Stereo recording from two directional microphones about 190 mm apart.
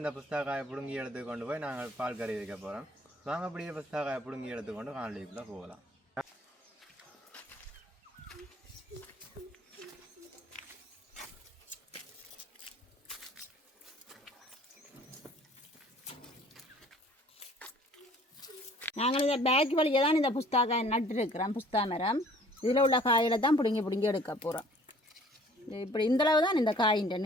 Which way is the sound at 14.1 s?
Centre (ahead or behind).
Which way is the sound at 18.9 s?
35° left (ahead or behind).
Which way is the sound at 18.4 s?
20° left (ahead or behind).